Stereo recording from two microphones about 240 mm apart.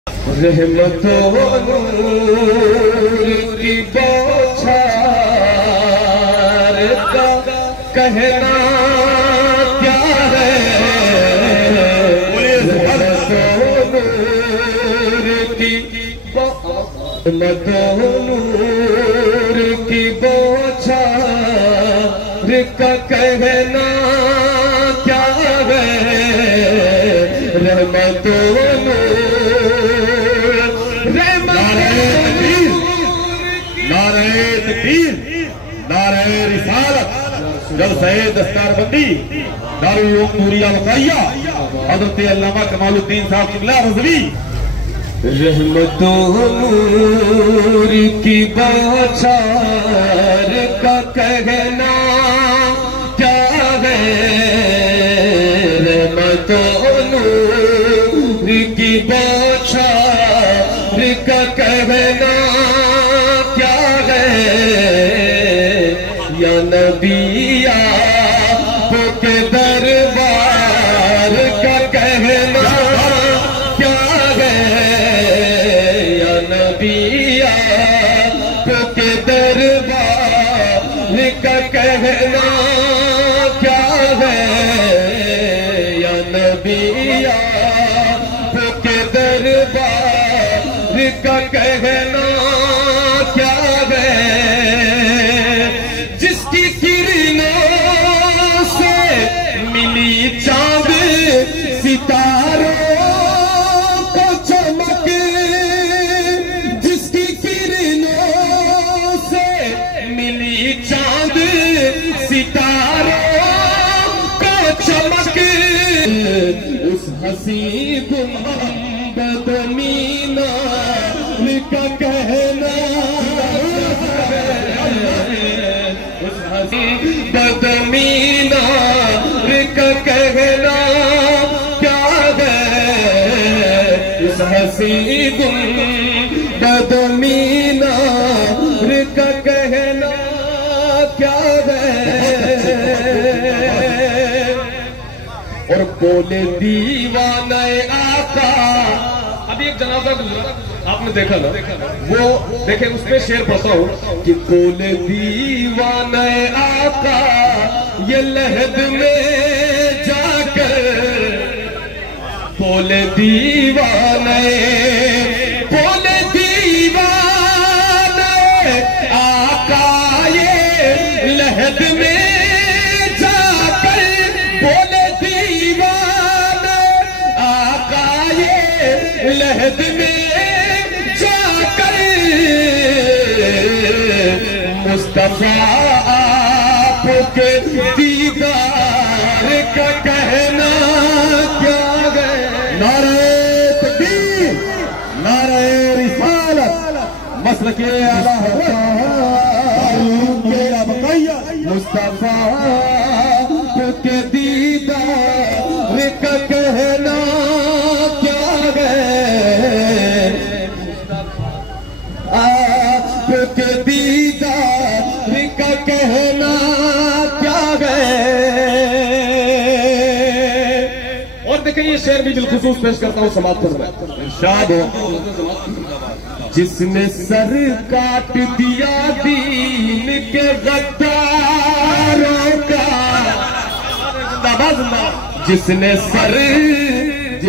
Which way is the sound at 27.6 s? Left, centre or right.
Left.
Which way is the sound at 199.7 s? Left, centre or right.
Left.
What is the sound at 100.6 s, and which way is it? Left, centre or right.
Music, left.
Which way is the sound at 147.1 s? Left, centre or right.
Left.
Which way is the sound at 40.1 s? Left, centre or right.
Left.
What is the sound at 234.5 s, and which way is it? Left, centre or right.
A man's voice, left.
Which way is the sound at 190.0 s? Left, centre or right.
Left.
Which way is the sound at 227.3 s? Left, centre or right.
Left.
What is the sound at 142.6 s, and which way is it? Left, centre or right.
Music, left.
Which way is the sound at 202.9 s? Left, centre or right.
Left.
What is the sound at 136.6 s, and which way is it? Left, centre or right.
Music, left.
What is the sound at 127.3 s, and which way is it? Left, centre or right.
Music, left.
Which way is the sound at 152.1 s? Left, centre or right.
Left.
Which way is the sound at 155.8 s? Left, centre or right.
Left.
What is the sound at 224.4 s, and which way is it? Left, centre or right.
Music, left.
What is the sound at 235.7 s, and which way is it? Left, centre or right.
Music, left.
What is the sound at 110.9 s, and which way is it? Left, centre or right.
Music, left.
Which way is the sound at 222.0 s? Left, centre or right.
Left.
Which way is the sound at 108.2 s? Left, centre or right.
Left.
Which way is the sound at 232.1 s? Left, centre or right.
Left.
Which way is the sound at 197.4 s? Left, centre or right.
Left.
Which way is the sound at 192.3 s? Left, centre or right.
Left.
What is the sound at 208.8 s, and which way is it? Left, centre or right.
Music, right.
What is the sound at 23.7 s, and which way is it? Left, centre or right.
Music, left.